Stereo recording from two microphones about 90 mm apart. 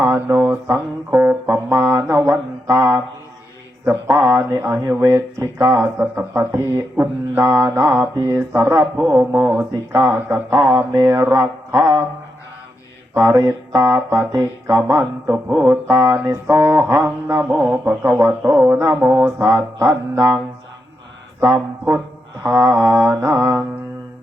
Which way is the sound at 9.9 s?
25° right (ahead or behind).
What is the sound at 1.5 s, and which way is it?
Mantra, 30° right (ahead or behind).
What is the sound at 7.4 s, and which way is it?
Speech, 30° right (ahead or behind).